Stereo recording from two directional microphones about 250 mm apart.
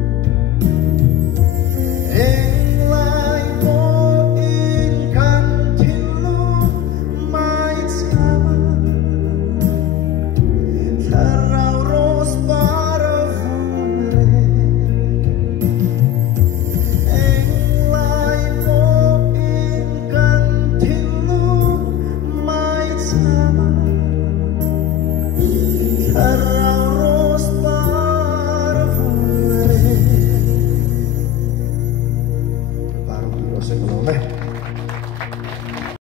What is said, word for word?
Preparo un grosso nome.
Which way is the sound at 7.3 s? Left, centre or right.
Right.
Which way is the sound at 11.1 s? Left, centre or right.
Right.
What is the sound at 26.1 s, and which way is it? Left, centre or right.
Music, right.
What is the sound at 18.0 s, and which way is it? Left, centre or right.
Music, right.